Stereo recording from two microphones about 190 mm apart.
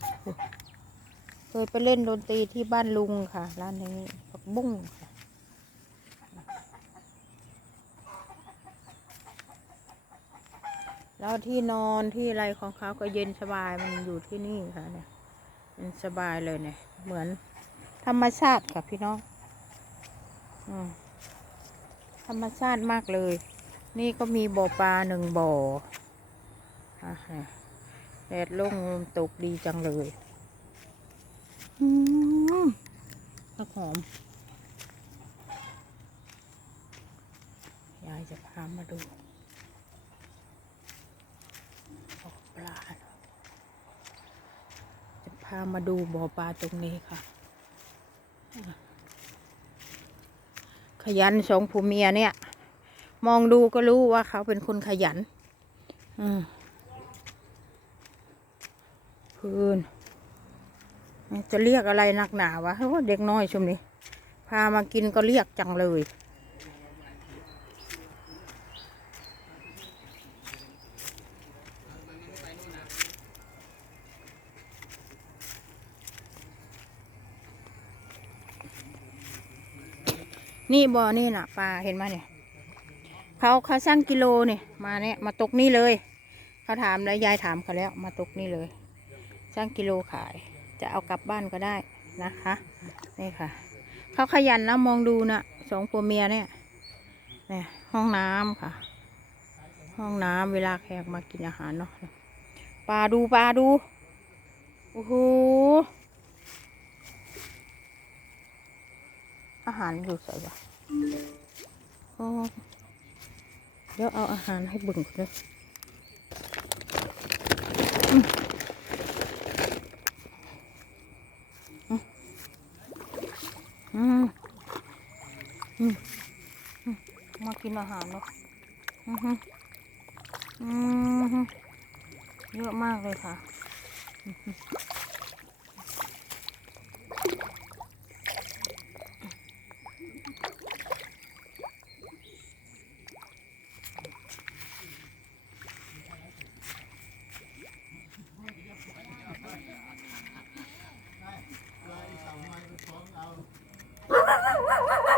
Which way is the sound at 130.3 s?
Centre (ahead or behind).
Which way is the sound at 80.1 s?
30° right (ahead or behind).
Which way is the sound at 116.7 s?
25° left (ahead or behind).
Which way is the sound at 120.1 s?
35° left (ahead or behind).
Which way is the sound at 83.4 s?
15° right (ahead or behind).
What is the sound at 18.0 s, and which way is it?
Speech, 15° right (ahead or behind).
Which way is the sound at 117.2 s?
45° left (ahead or behind).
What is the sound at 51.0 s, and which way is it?
Speech, 20° right (ahead or behind).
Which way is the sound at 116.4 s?
40° left (ahead or behind).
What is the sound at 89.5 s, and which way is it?
Speech, 5° right (ahead or behind).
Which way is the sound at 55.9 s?
25° right (ahead or behind).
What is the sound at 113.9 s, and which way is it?
Speech, 25° left (ahead or behind).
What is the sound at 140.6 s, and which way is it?
Rowboat, 45° right (ahead or behind).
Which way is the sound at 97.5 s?
10° right (ahead or behind).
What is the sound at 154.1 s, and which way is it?
Dog, 15° left (ahead or behind).